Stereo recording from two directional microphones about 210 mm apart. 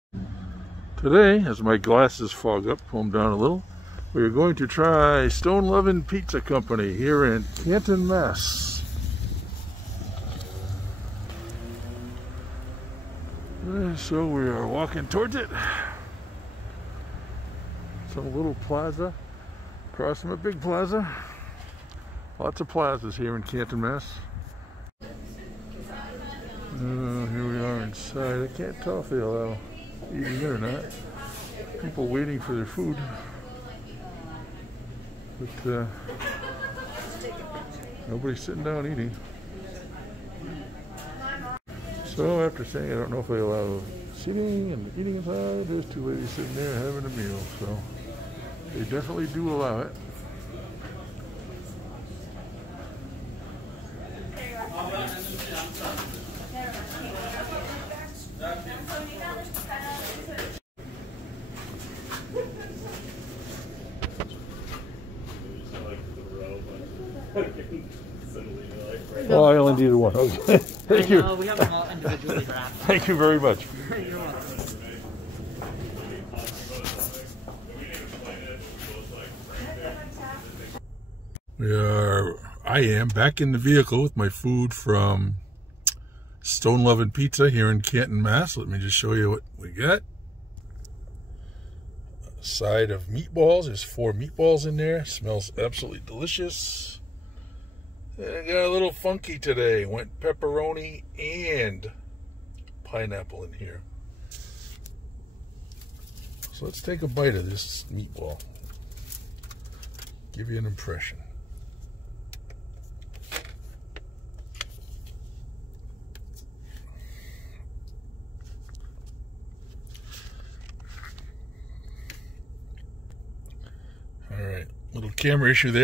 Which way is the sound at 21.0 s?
10° left (ahead or behind).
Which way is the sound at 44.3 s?
25° right (ahead or behind).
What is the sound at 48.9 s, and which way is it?
Speech, centre (ahead or behind).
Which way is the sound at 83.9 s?
10° right (ahead or behind).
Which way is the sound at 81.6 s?
5° right (ahead or behind).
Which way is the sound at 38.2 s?
Centre (ahead or behind).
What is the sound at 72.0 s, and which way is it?
Speech, centre (ahead or behind).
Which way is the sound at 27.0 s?
5° right (ahead or behind).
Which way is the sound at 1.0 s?
Centre (ahead or behind).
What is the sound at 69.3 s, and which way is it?
Speech, 5° left (ahead or behind).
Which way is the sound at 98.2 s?
5° left (ahead or behind).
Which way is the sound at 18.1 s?
15° left (ahead or behind).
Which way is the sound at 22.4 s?
10° right (ahead or behind).